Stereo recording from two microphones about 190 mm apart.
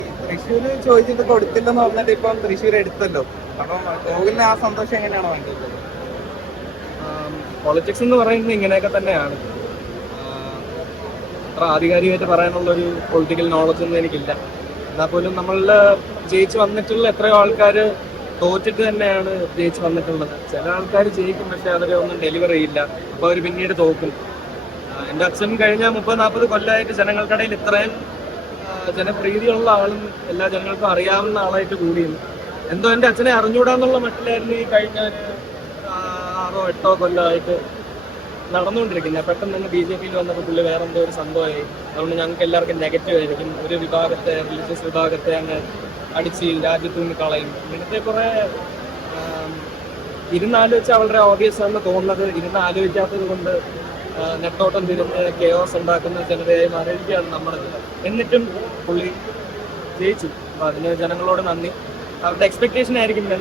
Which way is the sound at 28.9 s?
5° right (ahead or behind).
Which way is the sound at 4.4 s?
10° right (ahead or behind).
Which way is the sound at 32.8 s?
5° right (ahead or behind).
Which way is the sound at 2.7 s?
15° right (ahead or behind).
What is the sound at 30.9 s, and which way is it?
Speech, 10° right (ahead or behind).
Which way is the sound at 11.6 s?
5° right (ahead or behind).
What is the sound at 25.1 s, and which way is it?
A man's voice, 5° right (ahead or behind).